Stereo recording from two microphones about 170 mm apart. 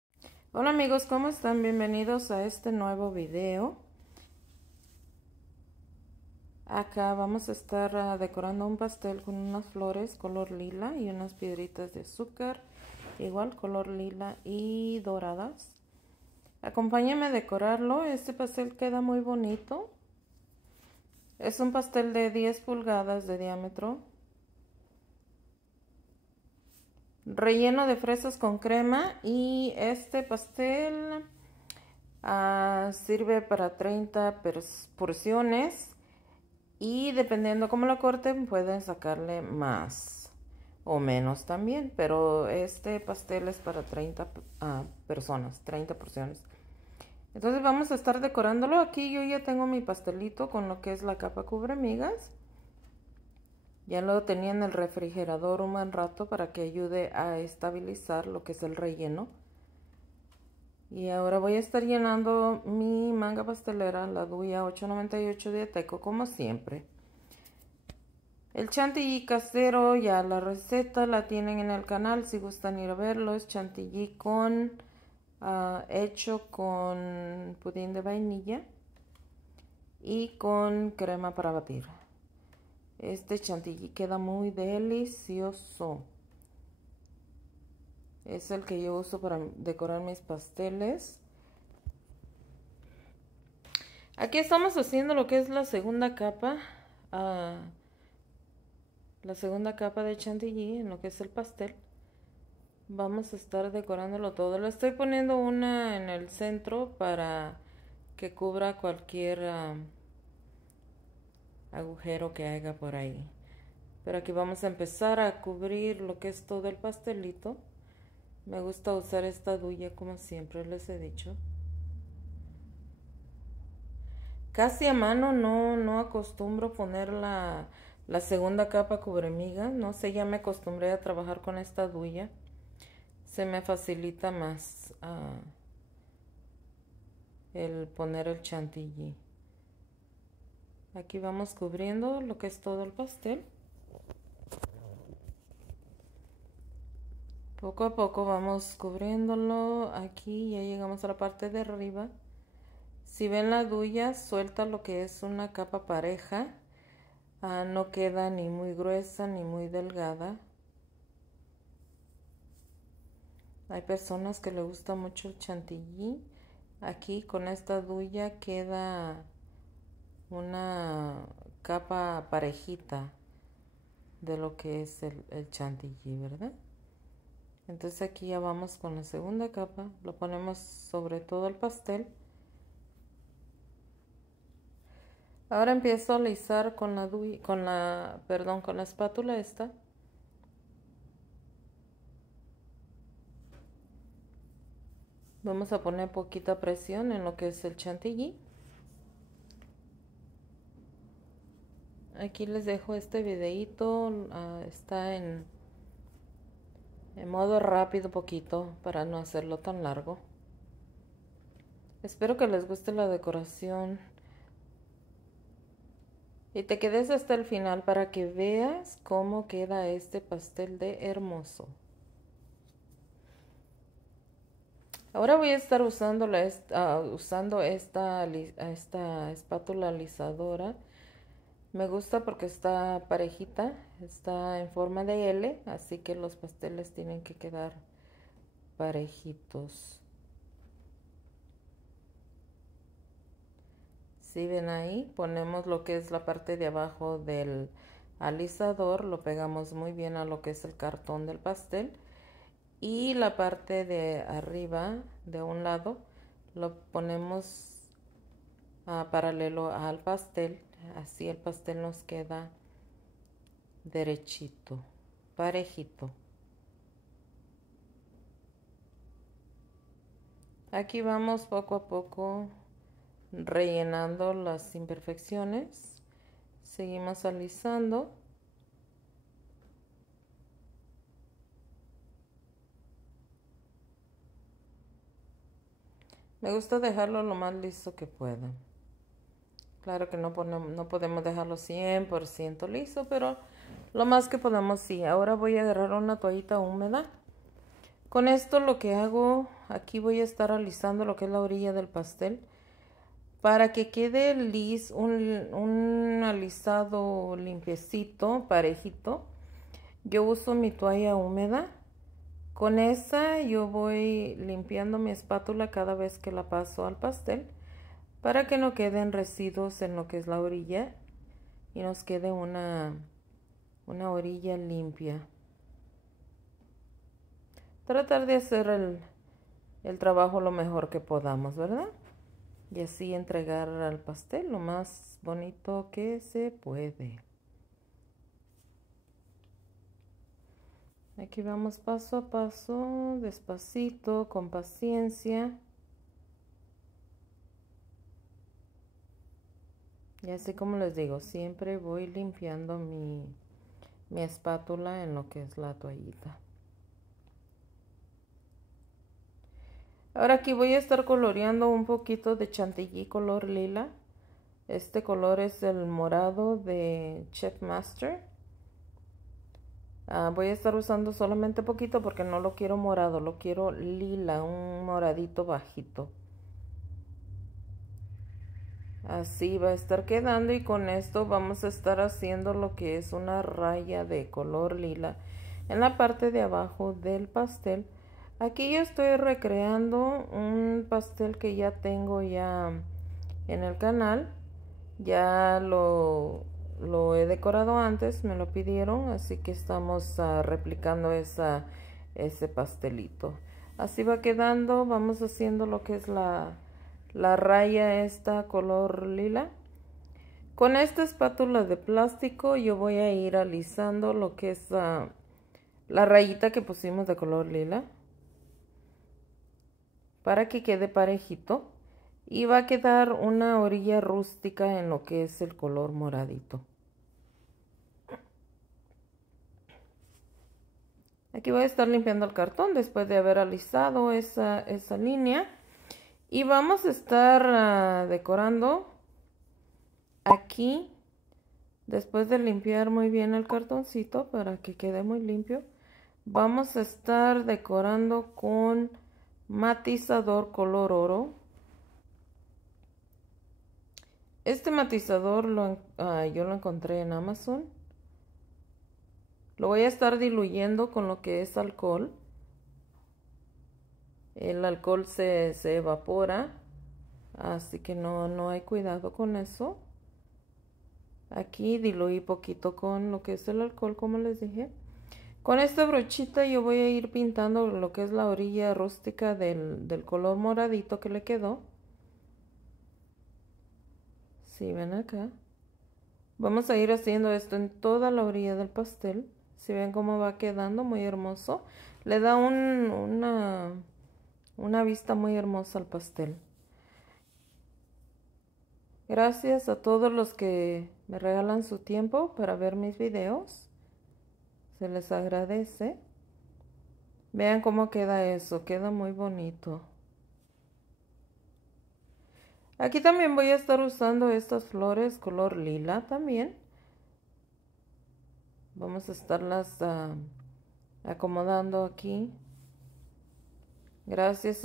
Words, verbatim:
Hola amigos, ¿cómo están? Bienvenidos a este nuevo video. Acá vamos a estar uh, decorando un pastel con unas flores color lila y unas piedritas de azúcar, igual color lila y doradas. Acompáñenme a decorarlo. Este pastel queda muy bonito. Es un pastel de diez pulgadas de diámetro, relleno de fresas con crema, y este pastel uh, sirve para treinta porciones y dependiendo cómo lo corten pueden sacarle más o menos también, pero este pastel es para treinta uh, personas, treinta porciones. Entonces vamos a estar decorándolo. Aquí yo ya tengo mi pastelito con lo que es la capa cubre migas. Ya lo tenía en el refrigerador un buen rato para que ayude a estabilizar lo que es el relleno. Y ahora voy a estar llenando mi manga pastelera, la Duya ocho noventa y ocho de Ateco, como siempre. El chantilly casero, ya la receta la tienen en el canal si gustan ir a verlo. Es chantilly con, uh, hecho con pudín de vainilla y con crema para batir. Este chantilly queda muy delicioso. Es el que yo uso para decorar mis pasteles. Aquí estamos haciendo lo que es la segunda capa. Uh, la segunda capa de chantilly en lo que es el pastel. Vamos a estar decorándolo todo. Le estoy poniendo una en el centro para que cubra cualquier Uh, agujero que haga por ahí. Pero aquí vamos a empezar a cubrir lo que es todo el pastelito. Me gusta usar esta Duya como siempre les he dicho. Casi a mano no, no acostumbro poner la, la segunda capa cubre migas. No sé, ya me acostumbré a trabajar con esta Duya. Se me facilita más uh, el poner el chantilly. Aquí vamos cubriendo lo que es todo el pastel. Poco a poco vamos cubriéndolo. Aquí ya llegamos a la parte de arriba. Si ven la Duya, suelta lo que es una capa pareja. Ah, no queda ni muy gruesa ni muy delgada. Hay personas que le gusta mucho el chantilly. Aquí con esta Duya queda una capa parejita de lo que es el, el chantilly, ¿verdad? Entonces aquí ya vamos con la segunda capa, lo ponemos sobre todo el pastel. Ahora empiezo a alisar con la con la, perdón, con la espátula esta. Vamos a poner poquita presión en lo que es el chantilly. Aquí les dejo este videito, uh, está en, en modo rápido poquito para no hacerlo tan largo. Espero que les guste la decoración y te quedes hasta el final para que veas cómo queda este pastel de hermoso. Ahora voy a estar usando, la, uh, usando esta, esta espátula alisadora. Me gusta porque está parejita, está en forma de L, así que los pasteles tienen que quedar parejitos. Si ven ahí, ponemos lo que es la parte de abajo del alisador, lo pegamos muy bien a lo que es el cartón del pastel, y la parte de arriba, de un lado, lo ponemos uh, paralelo al pastel. Así el pastel nos queda derechito, parejito. Aquí vamos poco a poco rellenando las imperfecciones. Seguimos alisando. Me gusta dejarlo lo más liso que pueda. Claro que no, ponemos, no podemos dejarlo cien por ciento liso, pero lo más que podamos sí. Ahora voy a agarrar una toallita húmeda. Con esto lo que hago, aquí voy a estar alisando lo que es la orilla del pastel. Para que quede liso, un, un alisado limpiecito, parejito. Yo uso mi toalla húmeda. Con esa yo voy limpiando mi espátula cada vez que la paso al pastel para que no queden residuos en lo que es la orilla y nos quede una, una orilla limpia. Tratar de hacer el, el trabajo lo mejor que podamos, ¿verdad? Y así entregar al pastel lo más bonito que se puede. Aquí vamos paso a paso, despacito, con paciencia. Y así como les digo, siempre voy limpiando mi, mi espátula en lo que es la toallita. Ahora aquí voy a estar coloreando un poquito de chantilly color lila. Este color es el morado de Chef Master. Uh, voy a estar usando solamente poquito porque no lo quiero morado, lo quiero lila, un moradito bajito. Así va a estar quedando y con esto vamos a estar haciendo lo que es una raya de color lila en la parte de abajo del pastel. Aquí yo estoy recreando un pastel que ya tengo ya en el canal. Ya lo... Lo he decorado antes, me lo pidieron, así que estamos uh, replicando esa, ese pastelito. Así va quedando, vamos haciendo lo que es la, la raya esta color lila. Con esta espátula de plástico yo voy a ir alisando lo que es uh, la rayita que pusimos de color lila. Para que quede parejito. Y va a quedar una orilla rústica en lo que es el color moradito. Aquí voy a estar limpiando el cartón después de haber alisado esa, esa línea. Y vamos a estar uh, decorando aquí. Después de limpiar muy bien el cartoncito para que quede muy limpio. Vamos a estar decorando con matizador color oro. Este matizador lo, uh, yo lo encontré en Amazon. Lo voy a estar diluyendo con lo que es alcohol. El alcohol se, se evapora, así que no, no hay cuidado con eso. Aquí diluí poquito con lo que es el alcohol, como les dije. Con esta brochita yo voy a ir pintando lo que es la orilla rústica del, del color moradito que le quedó. Si ven acá, vamos a ir haciendo esto en toda la orilla del pastel. Si ven cómo va quedando, muy hermoso. Le da un, una, una vista muy hermosa al pastel. Gracias a todos los que me regalan su tiempo para ver mis videos. Se les agradece. Vean cómo queda eso, queda muy bonito. Aquí también voy a estar usando estas flores color lila también. Vamos a estarlas uh, acomodando aquí. Gracias.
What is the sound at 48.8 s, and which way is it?
A woman's voice, 55° right (ahead or behind).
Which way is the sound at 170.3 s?
10° right (ahead or behind).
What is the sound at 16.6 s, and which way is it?
Speech, 10° right (ahead or behind).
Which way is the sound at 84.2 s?
15° right (ahead or behind).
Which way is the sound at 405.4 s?
15° right (ahead or behind).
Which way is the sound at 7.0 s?
15° right (ahead or behind).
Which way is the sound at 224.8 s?
5° right (ahead or behind).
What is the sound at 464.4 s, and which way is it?
Speech, 15° right (ahead or behind).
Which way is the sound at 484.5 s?
15° right (ahead or behind).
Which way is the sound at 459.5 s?
15° right (ahead or behind).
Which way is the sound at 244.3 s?
15° right (ahead or behind).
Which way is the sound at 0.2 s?
10° right (ahead or behind).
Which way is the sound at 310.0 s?
10° right (ahead or behind).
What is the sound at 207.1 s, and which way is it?
A woman's voice, 5° right (ahead or behind).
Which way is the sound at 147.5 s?
10° right (ahead or behind).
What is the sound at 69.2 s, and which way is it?
Speech, 10° right (ahead or behind).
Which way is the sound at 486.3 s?
15° right (ahead or behind).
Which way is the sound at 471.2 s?
15° right (ahead or behind).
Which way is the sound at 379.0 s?
10° right (ahead or behind).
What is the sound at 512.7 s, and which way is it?
A woman's voice, 15° right (ahead or behind).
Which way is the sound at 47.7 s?
10° right (ahead or behind).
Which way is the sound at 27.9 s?
10° right (ahead or behind).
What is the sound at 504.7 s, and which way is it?
A woman's voice, 15° right (ahead or behind).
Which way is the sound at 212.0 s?
10° right (ahead or behind).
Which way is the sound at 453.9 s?
15° right (ahead or behind).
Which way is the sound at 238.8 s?
15° right (ahead or behind).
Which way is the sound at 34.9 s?
10° right (ahead or behind).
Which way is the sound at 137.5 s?
15° right (ahead or behind).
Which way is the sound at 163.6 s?
15° right (ahead or behind).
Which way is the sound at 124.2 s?
20° right (ahead or behind).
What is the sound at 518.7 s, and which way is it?
A woman's voice, 15° right (ahead or behind).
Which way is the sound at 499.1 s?
15° right (ahead or behind).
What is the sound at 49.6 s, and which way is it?
Speech, 10° right (ahead or behind).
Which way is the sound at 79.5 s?
50° right (ahead or behind).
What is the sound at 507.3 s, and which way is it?
A woman's voice, 15° right (ahead or behind).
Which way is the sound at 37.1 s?
10° right (ahead or behind).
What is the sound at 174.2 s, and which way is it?
A woman's voice, 15° right (ahead or behind).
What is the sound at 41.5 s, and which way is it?
A woman's voice, 10° right (ahead or behind).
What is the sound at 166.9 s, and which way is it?
A woman's voice, 15° right (ahead or behind).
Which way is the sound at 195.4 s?
10° right (ahead or behind).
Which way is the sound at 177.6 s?
10° right (ahead or behind).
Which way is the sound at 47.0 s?
10° right (ahead or behind).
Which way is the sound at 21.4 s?
10° right (ahead or behind).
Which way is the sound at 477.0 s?
15° right (ahead or behind).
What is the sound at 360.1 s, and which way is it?
A woman's voice, 20° right (ahead or behind).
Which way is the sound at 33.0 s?
10° right (ahead or behind).